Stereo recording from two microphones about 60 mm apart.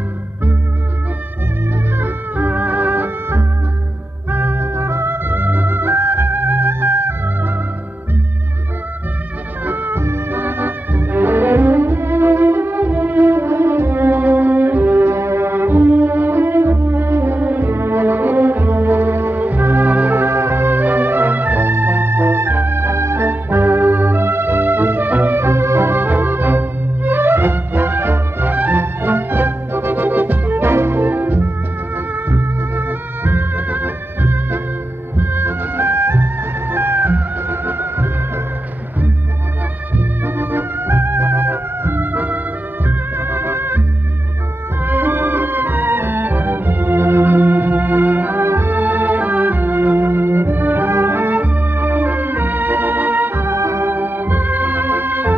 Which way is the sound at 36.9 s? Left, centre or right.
Right.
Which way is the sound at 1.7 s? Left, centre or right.
Right.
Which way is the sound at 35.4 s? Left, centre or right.
Right.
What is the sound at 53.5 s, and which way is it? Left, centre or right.
Music, right.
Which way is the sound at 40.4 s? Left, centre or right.
Right.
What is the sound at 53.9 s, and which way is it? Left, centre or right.
Organ, right.